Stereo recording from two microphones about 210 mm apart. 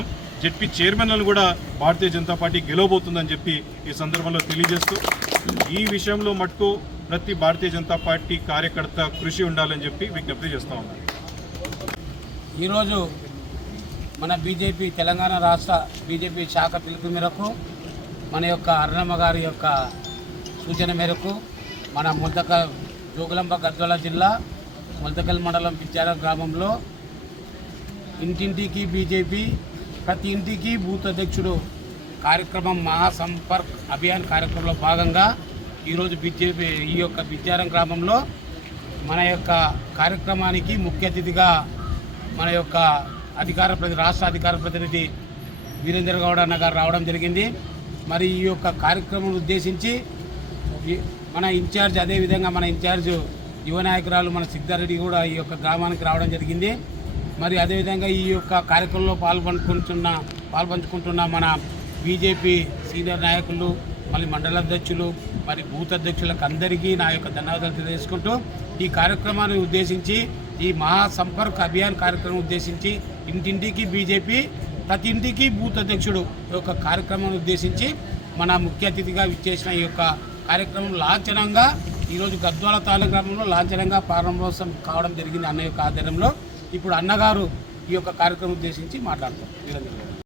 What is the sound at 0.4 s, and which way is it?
Speech, centre (ahead or behind).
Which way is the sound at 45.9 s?
15° right (ahead or behind).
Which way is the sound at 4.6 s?
50° right (ahead or behind).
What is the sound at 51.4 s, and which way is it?
A man's voice, 15° right (ahead or behind).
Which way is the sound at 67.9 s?
15° right (ahead or behind).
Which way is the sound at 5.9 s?
5° right (ahead or behind).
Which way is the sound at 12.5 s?
15° right (ahead or behind).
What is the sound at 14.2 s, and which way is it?
A man's voice, 20° right (ahead or behind).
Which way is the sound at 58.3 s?
15° right (ahead or behind).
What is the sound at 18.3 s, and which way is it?
A man's voice, 20° right (ahead or behind).